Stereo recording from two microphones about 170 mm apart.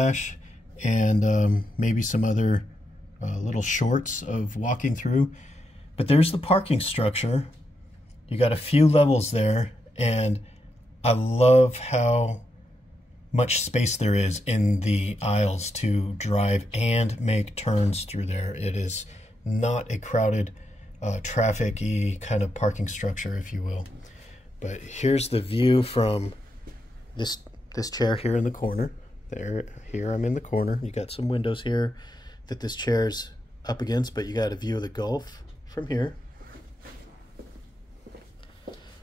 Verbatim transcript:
and um, maybe some other uh, little shorts of walking through. But there's the parking structure. You got a few levels there, and I love how much space there is in the aisles to drive and make turns through there. It is not a crowded, uh, traffic-y kind of parking structure, if you will. But here's the view from this this chair here in the corner. There, here I'm in the corner. You got some windows here that this chair's up against, but you got a view of the Gulf from here.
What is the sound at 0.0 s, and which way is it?
Speech, 45° left (ahead or behind).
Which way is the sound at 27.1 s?
25° left (ahead or behind).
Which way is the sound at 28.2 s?
45° left (ahead or behind).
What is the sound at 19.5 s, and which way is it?
Speech, 45° left (ahead or behind).